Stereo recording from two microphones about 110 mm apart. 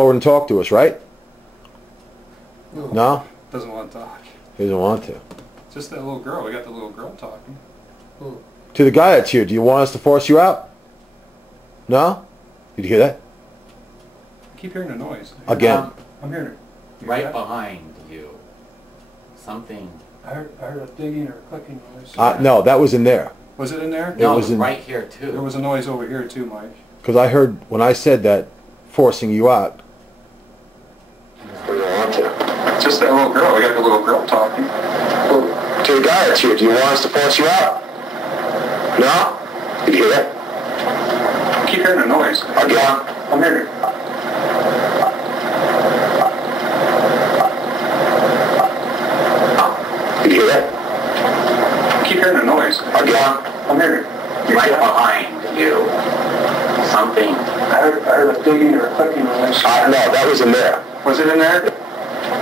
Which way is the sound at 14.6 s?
Centre (ahead or behind).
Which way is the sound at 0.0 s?
Centre (ahead or behind).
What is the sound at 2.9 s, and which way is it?
Speech, centre (ahead or behind).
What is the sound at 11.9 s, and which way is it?
Speech, 5° left (ahead or behind).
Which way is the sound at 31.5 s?
5° right (ahead or behind).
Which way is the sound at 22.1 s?
5° left (ahead or behind).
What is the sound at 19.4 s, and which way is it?
Speech, centre (ahead or behind).